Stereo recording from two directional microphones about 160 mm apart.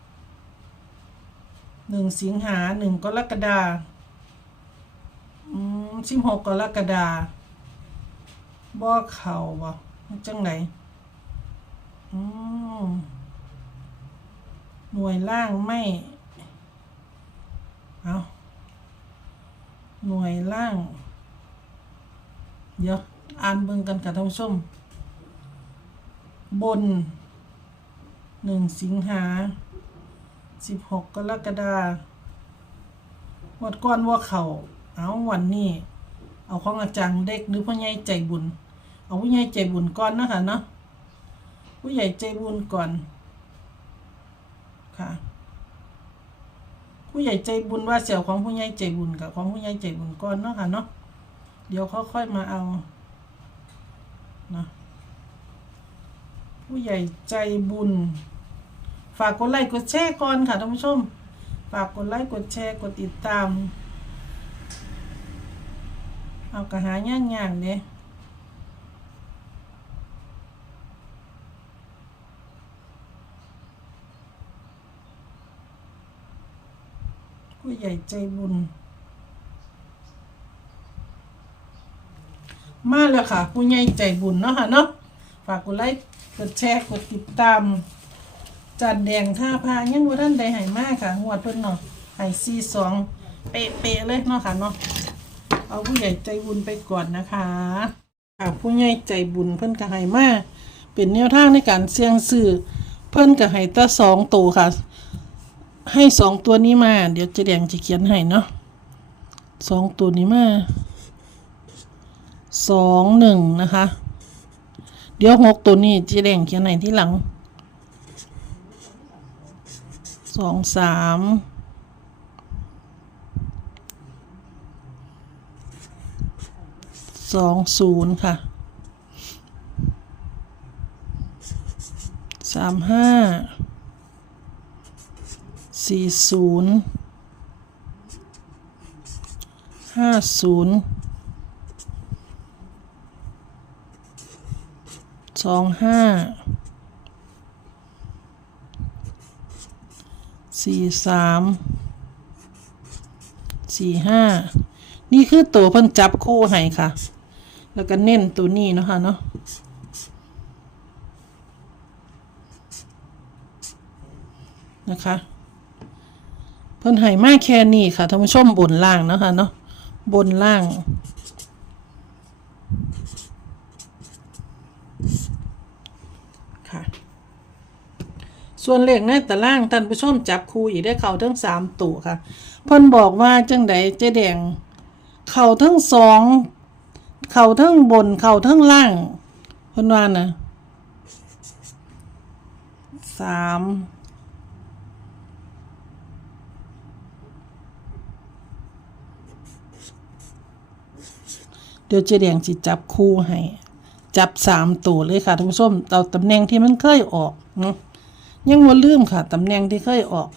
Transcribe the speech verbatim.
หนึ่งสิงหาหนึ่งกรกฎาอืมสิบหกกรกฎาบ่เข้าบ่จังไหนอืมหน่วยล่างไม่เอาหน่วยล่างเดี๋ยวอ่านเบิ่งกันค่ะท่านผู้ชมบนหนึ่งสิงหาสิบหกกรกฎาคมงวดก่อนว่าเขาเอาวันนี้เอาของอาจารย์เด็กหรือพ่อใหญ่ใจบุญเอาผู้ใหญ่ใจบุญก่อนนะคะเนาะผู้ใหญ่ใจบุญก่อนค่ะผู้ใหญ่ใจบุญว่าเสี่ยวของผู้ใหญ่ใจบุญกับของผู้ใหญ่ใจบุญก่อนเนาะค่ะเนาะเดี๋ยวค่อยๆมาเอานะผู้ใหญ่ใจบุญฝากกดไลค์กดแชร์ก่อนค่ะท่านผู้ชมฝากกดไลค์กดแชร์กดติดตามเอากระหาย่างย่างเนี่ยผู้ใหญ่ใจบุญมาแล้วค่ะผู้ใหญ่ใจบุญเนาะค่ะเนาะฝากกดไลค์กดแชร์กดติดตามจัดแดงท่าพายังว่าท่านใดหายมากค่ะงวดเพิ่นเนาะหายซีสองเป๊ะๆเลยเนาะค่ะเนาะเอาผู้ใหญ่ใจบุญไปก่อนนะคะค่ะผู้ใหญ่ใจบุญเพิ่นก็หายมากเป็นแนวทางในการเสี่ยงซื้อเพิ่นก็ให้แต่สองตัวค่ะให้สองตัวนี้มาเดี๋ยวจะแดงจะเขียนให้เนาะสองตัวนี้มาสองหนึ่งนะคะเดี๋ยวหกตัวนี้จะแดงเขียนไหนที่หลังสองสามสองศูนย์ค่ะสามห้าสี่ศูนย์ห้าศูนย์สองห้าสี่สามสี่ห้านี่คือตัวเพิ่นจับคู่ให้ค่ะแล้วก็เน้นตัวนี้เนาะค่ะเนาะนะคะเพิ่นให้มาแค่นี้ค่ะท่านผู้ชมบนล่างเนาะค่ะเนาะบนล่างค่ะส่วนเลขในตารางท่านผู้ชมจับคู่อีกได้เข้าทั้งสามตัวค่ะเพิ่นบอกว่าจังใดเจ๊แดงเข้าทั้งสองเข้าทั้งบนเข้าทั้งล่างเพิ่นว่านะสามเดี๋ยวเจ๊แดงสิจับคู่ให้จับสามตัวเลยค่ะท่านผู้ชมเอาตำแหน่งที่มันเคยออกเนาะยังบ่ลืมค่ะตำแหน่งที่เคยออก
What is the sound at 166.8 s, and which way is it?
Speech, 50° right (ahead or behind).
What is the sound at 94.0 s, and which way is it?
Speech, 5° right (ahead or behind).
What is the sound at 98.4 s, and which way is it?
Speech, 10° right (ahead or behind).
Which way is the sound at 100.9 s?
35° right (ahead or behind).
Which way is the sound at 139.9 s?
55° right (ahead or behind).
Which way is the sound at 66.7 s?
10° left (ahead or behind).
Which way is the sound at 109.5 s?
40° right (ahead or behind).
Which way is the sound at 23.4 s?
10° left (ahead or behind).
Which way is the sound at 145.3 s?
65° right (ahead or behind).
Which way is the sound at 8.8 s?
10° left (ahead or behind).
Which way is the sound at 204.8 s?
45° right (ahead or behind).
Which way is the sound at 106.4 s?
50° right (ahead or behind).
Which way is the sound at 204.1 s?
35° right (ahead or behind).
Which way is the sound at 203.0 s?
50° right (ahead or behind).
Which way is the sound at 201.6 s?
20° right (ahead or behind).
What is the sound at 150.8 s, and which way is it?
Speech, 60° right (ahead or behind).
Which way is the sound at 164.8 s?
50° right (ahead or behind).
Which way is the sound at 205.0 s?
25° right (ahead or behind).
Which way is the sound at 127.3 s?
55° right (ahead or behind).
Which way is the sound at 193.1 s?
10° right (ahead or behind).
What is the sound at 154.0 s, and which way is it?
A woman's voice, 55° right (ahead or behind).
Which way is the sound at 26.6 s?
10° left (ahead or behind).